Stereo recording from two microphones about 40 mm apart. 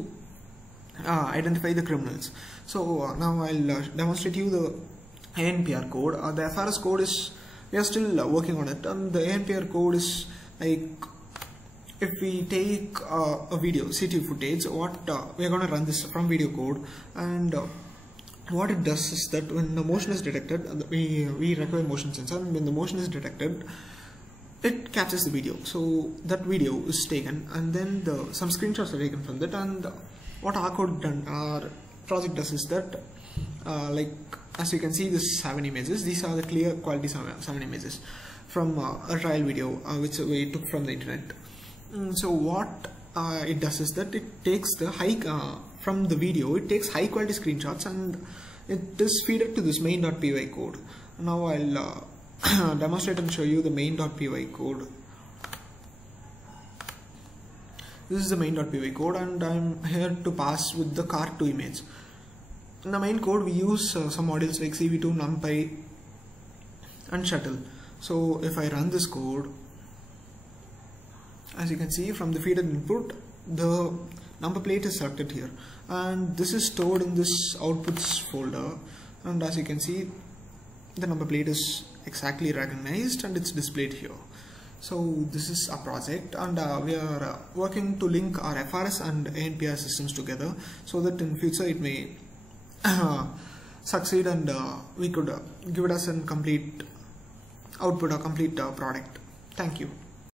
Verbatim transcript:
uh, identify the criminals. So uh, now I'll uh, demonstrate you the A N P R code. Uh, the F R S code is, we are still uh, working on it, and the A N P R code is like, if we take uh, a video C T footage, what uh, we are going to run this from video code, and uh, what it does is that when the motion is detected, we we require motion sensor, and when the motion is detected, it captures the video. So that video is taken, and then the some screenshots are taken from that. And what our code done, our project does is that, uh, like as you can see, this seven images. These are the clear quality seven images from uh, a trial video uh, which we took from the internet. Mm, so what uh, it does is that it takes the high uh, from the video. It takes high quality screenshots and it is fed up to this main.py code. Now I'll uh, demonstrate and show you the main.py code. This is the main.py code, and I'm here to pass with the cart two image. In the main code, we use uh, some modules like C V two, NumPy, and Shuttle. So if I run this code, as you can see from the feeder input, the number plate is selected here, and this is stored in this outputs folder. And as you can see, the number plate is exactly recognized and it's displayed here. So this is a project, and uh, we are uh, working to link our F R S and A N P R systems together so that in future it may uh, succeed, and uh, we could uh, give it as a complete output or complete uh, product. Thank you.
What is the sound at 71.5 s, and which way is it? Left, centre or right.
Speech, centre.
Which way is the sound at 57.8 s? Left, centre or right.
Centre.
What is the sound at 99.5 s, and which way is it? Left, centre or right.
A woman's voice, centre.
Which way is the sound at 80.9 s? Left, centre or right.
Centre.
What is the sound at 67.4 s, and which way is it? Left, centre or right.
Speech, centre.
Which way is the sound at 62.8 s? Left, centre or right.
Centre.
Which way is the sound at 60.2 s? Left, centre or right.
Centre.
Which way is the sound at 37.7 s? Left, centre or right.
Centre.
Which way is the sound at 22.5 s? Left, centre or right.
Centre.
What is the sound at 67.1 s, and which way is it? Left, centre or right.
A man's voice, centre.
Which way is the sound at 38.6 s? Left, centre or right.
Centre.